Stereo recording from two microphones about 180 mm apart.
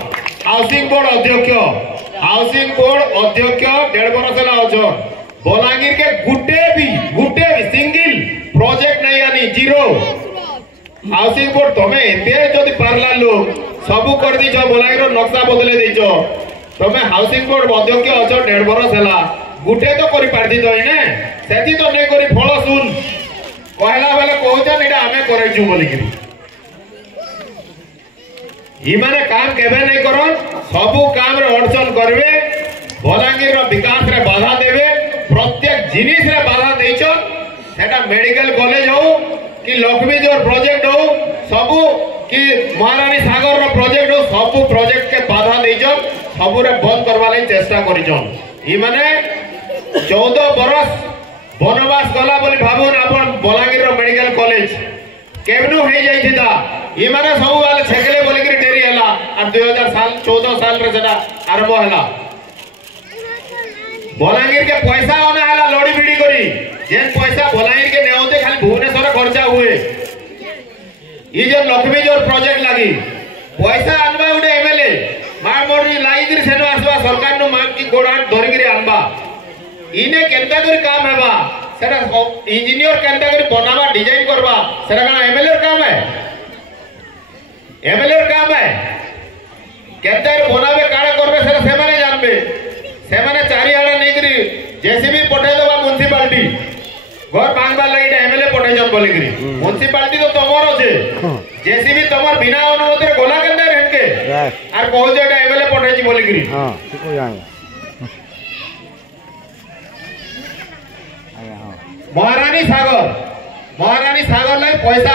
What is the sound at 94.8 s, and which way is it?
A man's voice, 70° left (ahead or behind).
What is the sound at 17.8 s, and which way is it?
A man's voice, 45° left (ahead or behind).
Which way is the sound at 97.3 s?
70° left (ahead or behind).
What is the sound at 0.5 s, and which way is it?
A man's voice, 50° left (ahead or behind).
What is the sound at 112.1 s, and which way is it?
A man's voice, 50° left (ahead or behind).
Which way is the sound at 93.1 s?
70° left (ahead or behind).